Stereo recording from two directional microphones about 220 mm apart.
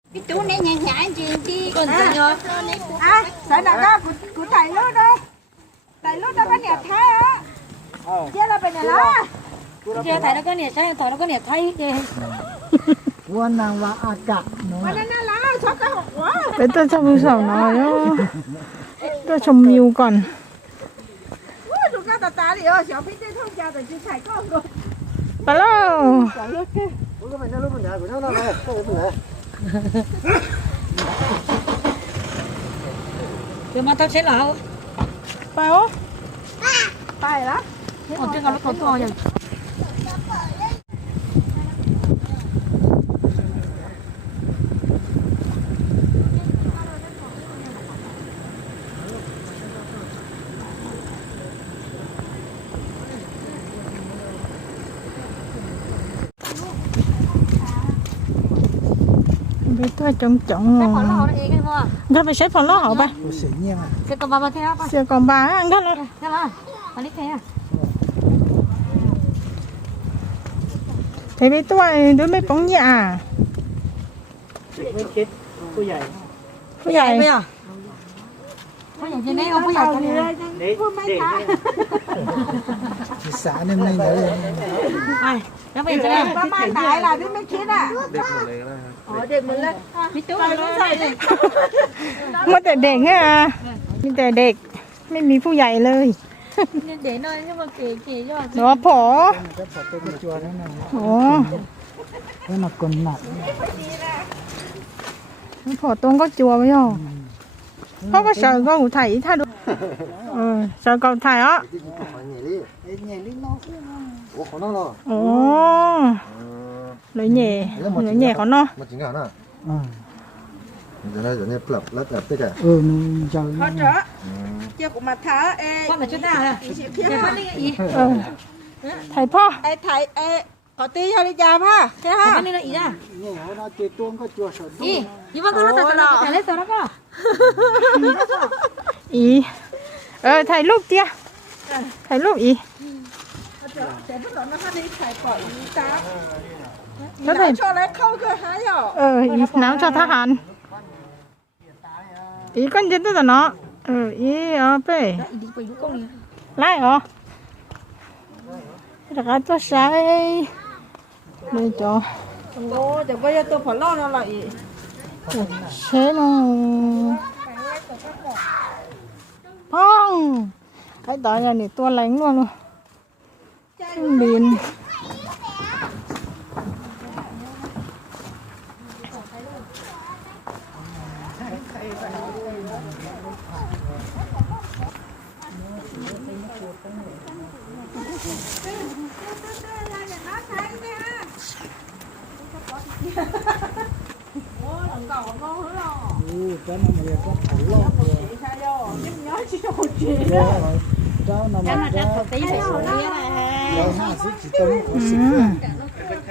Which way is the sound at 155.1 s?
45° left (ahead or behind).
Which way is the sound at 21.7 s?
60° left (ahead or behind).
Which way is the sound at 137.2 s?
50° left (ahead or behind).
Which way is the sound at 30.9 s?
15° right (ahead or behind).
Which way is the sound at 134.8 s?
50° left (ahead or behind).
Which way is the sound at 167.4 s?
55° left (ahead or behind).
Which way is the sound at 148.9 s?
10° left (ahead or behind).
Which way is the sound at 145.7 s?
45° left (ahead or behind).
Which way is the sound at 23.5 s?
45° left (ahead or behind).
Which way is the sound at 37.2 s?
15° left (ahead or behind).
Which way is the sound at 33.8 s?
30° left (ahead or behind).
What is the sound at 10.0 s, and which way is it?
A woman's voice, 30° left (ahead or behind).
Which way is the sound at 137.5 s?
50° left (ahead or behind).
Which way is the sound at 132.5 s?
30° left (ahead or behind).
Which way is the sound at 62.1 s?
25° left (ahead or behind).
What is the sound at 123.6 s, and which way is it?
Speech, 55° left (ahead or behind).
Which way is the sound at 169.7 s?
10° left (ahead or behind).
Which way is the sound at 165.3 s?
15° left (ahead or behind).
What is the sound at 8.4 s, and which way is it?
Speech, 15° left (ahead or behind).